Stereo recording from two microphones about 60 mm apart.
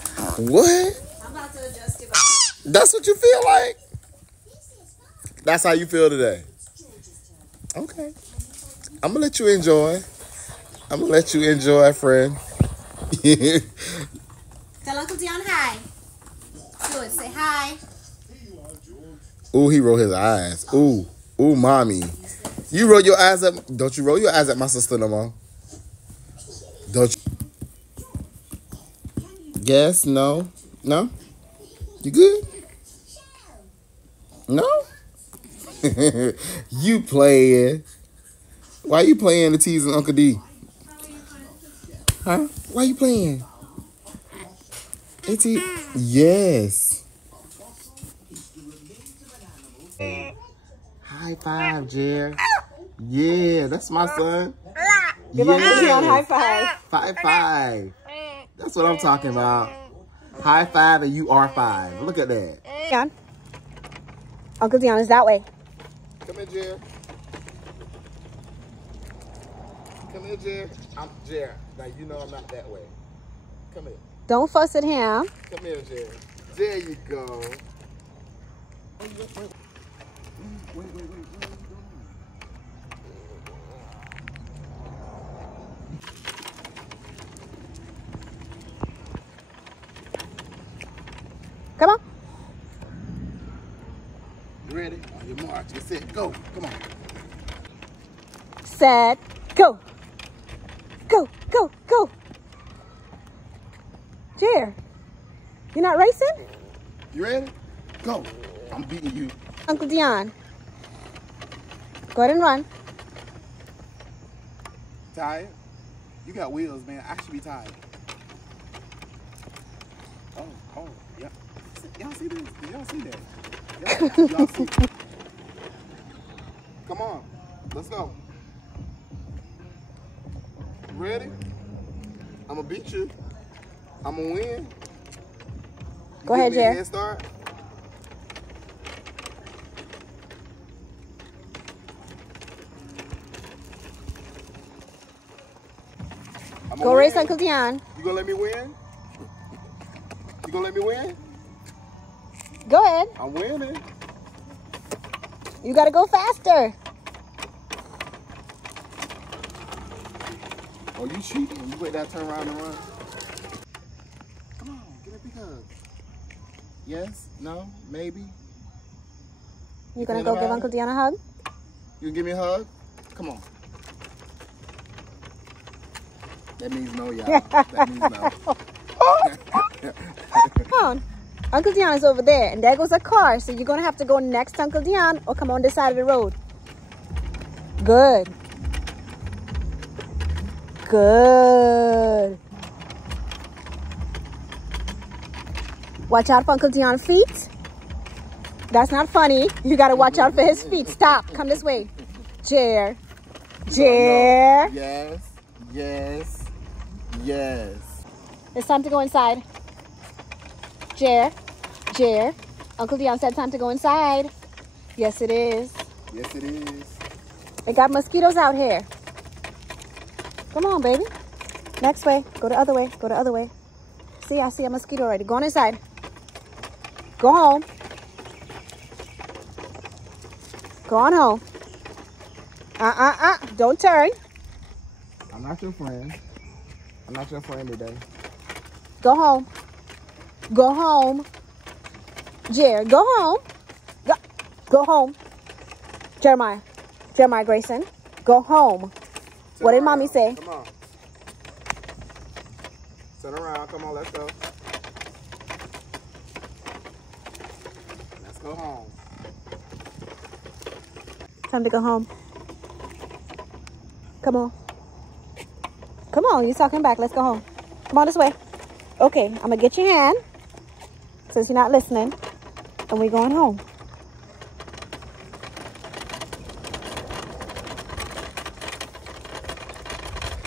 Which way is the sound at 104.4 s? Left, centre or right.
Right.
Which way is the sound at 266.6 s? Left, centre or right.
Right.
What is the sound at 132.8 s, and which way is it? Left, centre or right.
Speech, centre.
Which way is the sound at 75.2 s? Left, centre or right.
Centre.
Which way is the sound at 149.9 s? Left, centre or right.
Centre.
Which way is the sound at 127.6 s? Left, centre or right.
Right.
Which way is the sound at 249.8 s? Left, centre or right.
Right.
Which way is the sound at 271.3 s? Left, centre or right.
Right.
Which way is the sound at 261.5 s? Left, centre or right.
Right.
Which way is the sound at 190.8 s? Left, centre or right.
Right.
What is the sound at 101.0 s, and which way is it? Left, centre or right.
Mechanisms, right.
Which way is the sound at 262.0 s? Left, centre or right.
Centre.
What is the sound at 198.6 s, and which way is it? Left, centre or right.
Speech, right.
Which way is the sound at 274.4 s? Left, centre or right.
Centre.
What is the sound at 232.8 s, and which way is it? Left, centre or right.
Speech, right.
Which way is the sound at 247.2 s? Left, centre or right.
Right.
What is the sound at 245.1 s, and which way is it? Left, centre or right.
Typing, centre.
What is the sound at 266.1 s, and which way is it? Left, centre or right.
A woman's voice, right.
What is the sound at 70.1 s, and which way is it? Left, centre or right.
Speech, centre.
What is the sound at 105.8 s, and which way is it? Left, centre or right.
Speech, right.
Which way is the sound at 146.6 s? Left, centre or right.
Right.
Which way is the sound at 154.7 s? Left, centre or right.
Centre.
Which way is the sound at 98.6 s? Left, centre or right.
Right.